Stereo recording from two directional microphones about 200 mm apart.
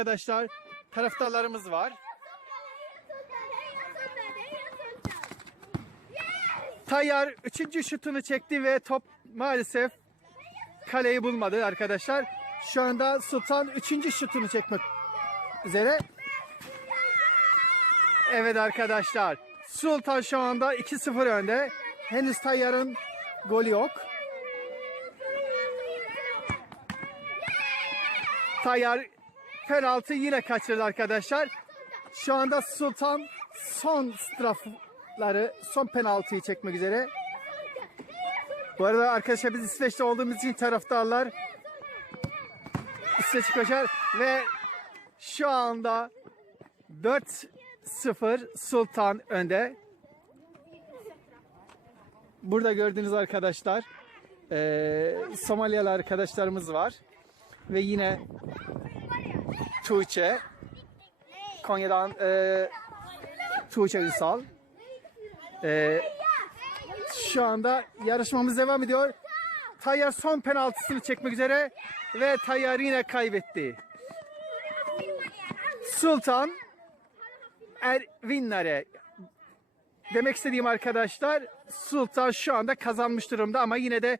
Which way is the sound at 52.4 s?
25° right (ahead or behind).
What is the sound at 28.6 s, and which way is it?
Speech, 5° right (ahead or behind).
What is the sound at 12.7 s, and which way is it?
Speech, 20° left (ahead or behind).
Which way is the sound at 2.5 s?
25° right (ahead or behind).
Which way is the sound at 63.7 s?
15° right (ahead or behind).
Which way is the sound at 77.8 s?
10° left (ahead or behind).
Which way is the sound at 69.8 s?
15° left (ahead or behind).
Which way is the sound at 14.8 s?
45° right (ahead or behind).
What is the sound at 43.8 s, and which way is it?
Speech, 35° right (ahead or behind).